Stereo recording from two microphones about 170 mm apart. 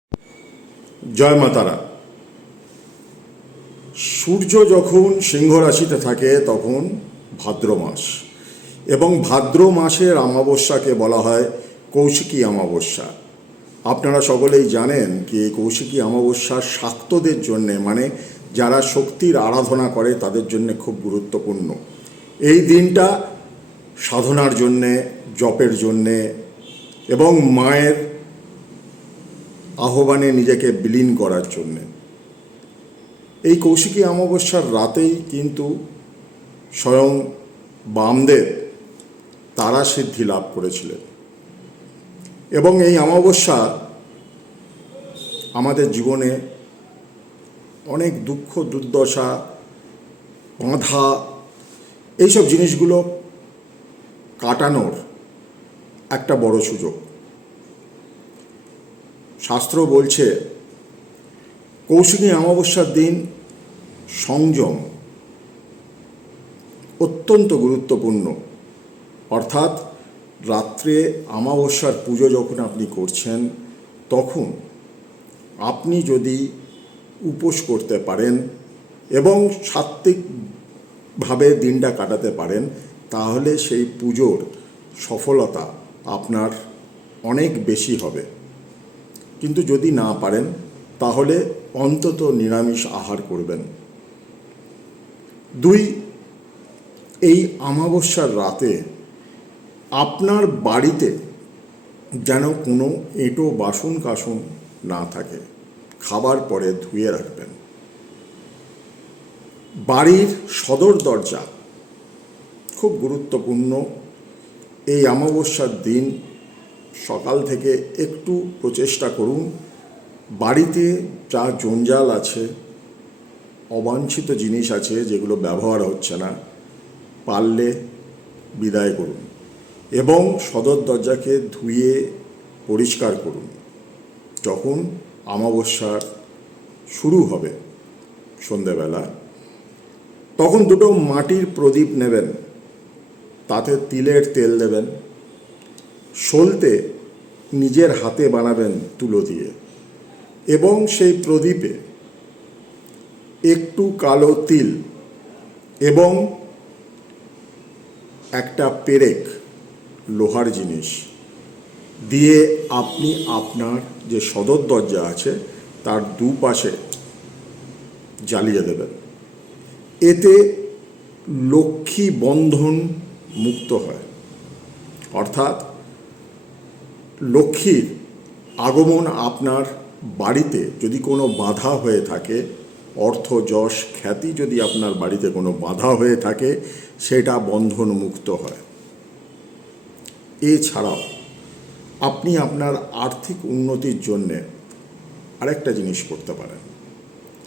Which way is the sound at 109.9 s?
15° left (ahead or behind).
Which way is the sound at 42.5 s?
15° left (ahead or behind).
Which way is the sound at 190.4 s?
15° left (ahead or behind).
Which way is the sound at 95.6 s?
15° left (ahead or behind).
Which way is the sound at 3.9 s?
15° left (ahead or behind).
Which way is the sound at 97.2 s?
15° left (ahead or behind).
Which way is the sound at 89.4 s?
15° left (ahead or behind).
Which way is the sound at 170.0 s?
15° left (ahead or behind).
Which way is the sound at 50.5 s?
15° left (ahead or behind).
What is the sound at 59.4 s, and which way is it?
A man's voice, 15° left (ahead or behind).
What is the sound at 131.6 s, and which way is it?
A man's voice, 15° left (ahead or behind).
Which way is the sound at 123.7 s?
15° left (ahead or behind).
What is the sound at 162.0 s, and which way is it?
A man's voice, 15° left (ahead or behind).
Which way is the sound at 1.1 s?
15° left (ahead or behind).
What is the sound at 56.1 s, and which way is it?
A man's voice, 15° left (ahead or behind).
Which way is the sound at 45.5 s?
15° left (ahead or behind).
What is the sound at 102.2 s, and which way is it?
A man's voice, 20° left (ahead or behind).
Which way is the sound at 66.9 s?
15° left (ahead or behind).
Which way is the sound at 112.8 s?
15° left (ahead or behind).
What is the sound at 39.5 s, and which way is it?
A man's voice, 15° left (ahead or behind).